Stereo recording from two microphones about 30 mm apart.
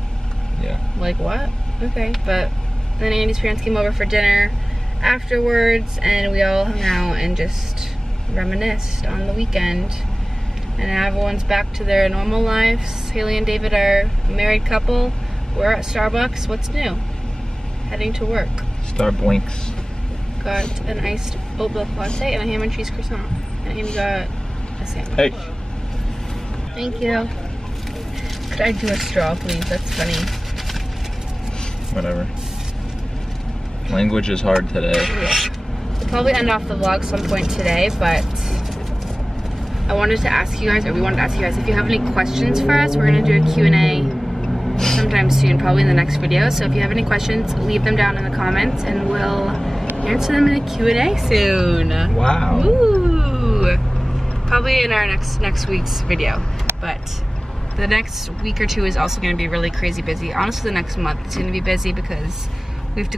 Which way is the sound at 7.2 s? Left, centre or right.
Centre.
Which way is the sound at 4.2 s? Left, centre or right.
Centre.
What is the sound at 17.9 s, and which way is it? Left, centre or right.
Speech, centre.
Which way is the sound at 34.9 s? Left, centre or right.
Centre.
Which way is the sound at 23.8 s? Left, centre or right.
Left.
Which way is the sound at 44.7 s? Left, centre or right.
Centre.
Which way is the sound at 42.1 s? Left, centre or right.
Centre.